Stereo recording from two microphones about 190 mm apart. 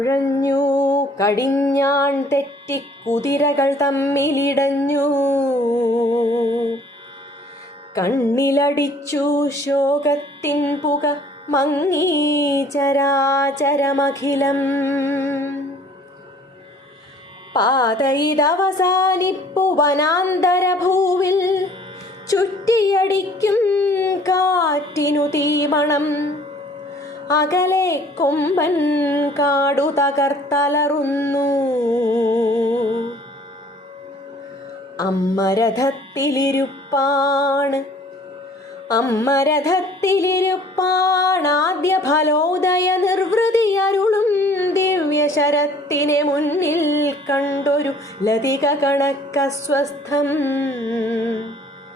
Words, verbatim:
കുഴഞ്ഞു കടിഞ്ഞാൺ തെറ്റി കുതിരകൾ തമ്മിലിടഞ്ഞു. കണ്ണിലടിച്ചു ശോകത്തിൻ പുക മങ്ങി ചരാചരമഖിലം. പാതയിതവസാനിപ്പു വനാന്തരഭൂവിൽ ചുറ്റിയടിക്കും കാറ്റിനു തീമണം. അകലെ കൊമ്പൻ കാടു തകർത്തലറുന്നു. അമ്മരഥത്തിലിരുപ്പാണ് അമ്മരഥത്തിലിരുപ്പാണാദ്യ ഫലോദയ നിർവൃതി അരുളും ദിവ്യശരത്തിനെ മുന്നിൽ കണ്ടൊരു ലതിക കണക്കസ്വസ്ഥം.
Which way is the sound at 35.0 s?
20° left (ahead or behind).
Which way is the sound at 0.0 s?
15° left (ahead or behind).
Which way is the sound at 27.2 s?
15° left (ahead or behind).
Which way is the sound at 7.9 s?
15° left (ahead or behind).